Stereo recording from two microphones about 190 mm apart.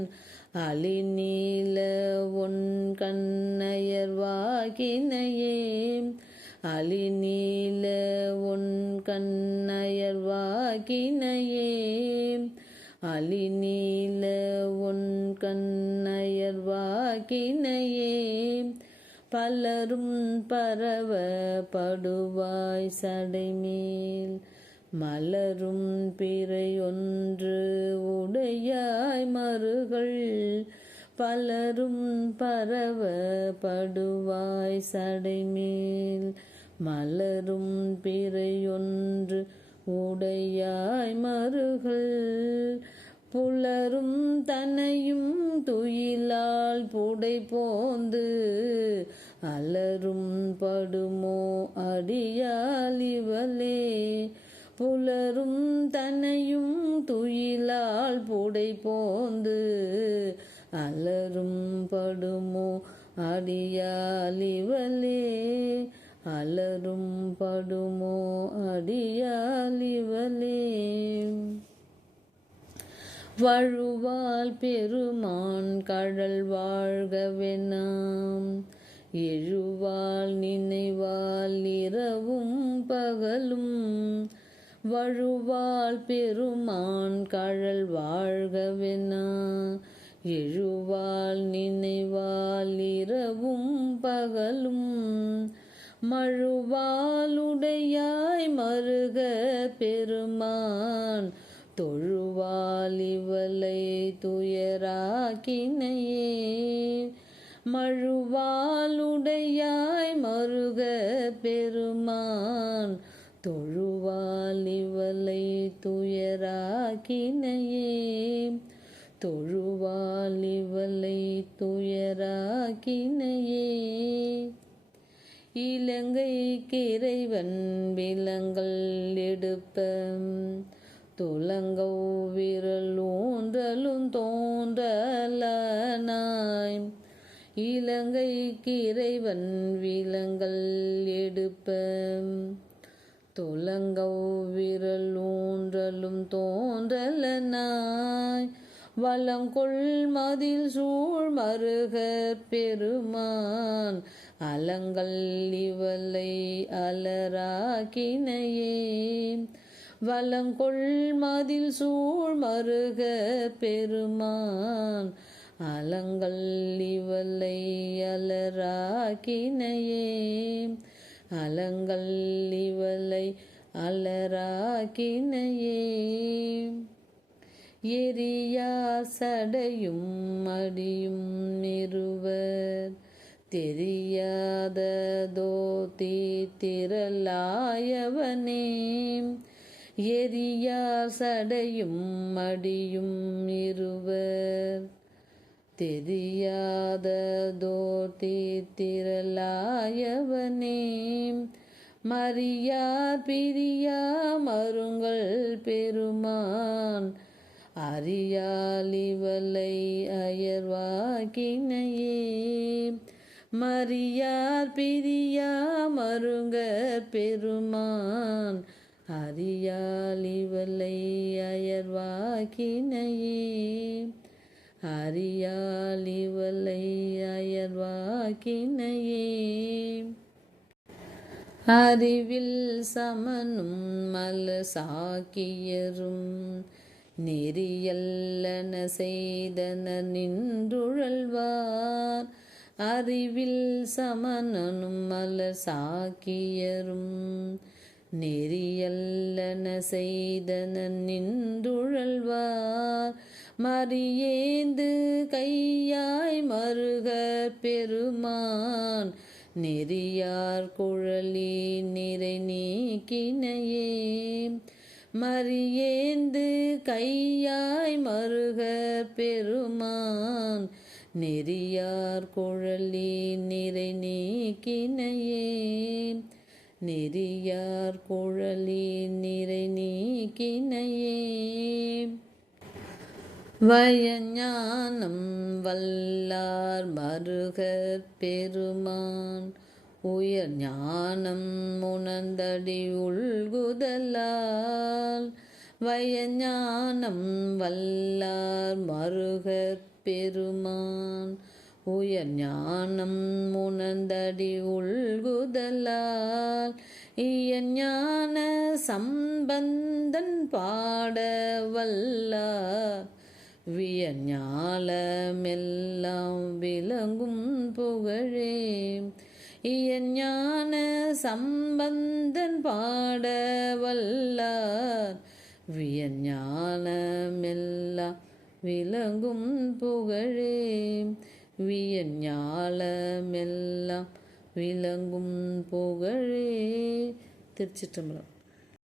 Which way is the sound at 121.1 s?
25° left (ahead or behind).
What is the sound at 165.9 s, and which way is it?
Music, centre (ahead or behind).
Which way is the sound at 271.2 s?
Centre (ahead or behind).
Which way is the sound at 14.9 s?
10° right (ahead or behind).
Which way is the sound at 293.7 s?
Centre (ahead or behind).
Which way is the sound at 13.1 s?
5° right (ahead or behind).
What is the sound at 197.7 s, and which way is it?
Mantra, 25° left (ahead or behind).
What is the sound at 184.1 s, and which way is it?
Mantra, centre (ahead or behind).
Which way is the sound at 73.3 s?
5° right (ahead or behind).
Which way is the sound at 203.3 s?
Centre (ahead or behind).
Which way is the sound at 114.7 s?
5° right (ahead or behind).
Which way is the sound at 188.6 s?
50° right (ahead or behind).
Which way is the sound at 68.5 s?
10° right (ahead or behind).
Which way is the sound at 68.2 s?
10° left (ahead or behind).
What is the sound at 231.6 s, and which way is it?
Mantra, centre (ahead or behind).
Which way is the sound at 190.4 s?
5° right (ahead or behind).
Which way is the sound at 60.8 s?
10° right (ahead or behind).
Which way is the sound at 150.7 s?
Centre (ahead or behind).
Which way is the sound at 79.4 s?
5° right (ahead or behind).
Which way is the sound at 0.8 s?
10° right (ahead or behind).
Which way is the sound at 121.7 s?
5° right (ahead or behind).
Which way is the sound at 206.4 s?
5° right (ahead or behind).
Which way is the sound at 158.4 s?
55° right (ahead or behind).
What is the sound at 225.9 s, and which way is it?
Mantra, centre (ahead or behind).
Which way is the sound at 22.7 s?
5° right (ahead or behind).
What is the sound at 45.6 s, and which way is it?
Music, 10° right (ahead or behind).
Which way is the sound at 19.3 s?
10° right (ahead or behind).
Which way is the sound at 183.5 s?
50° right (ahead or behind).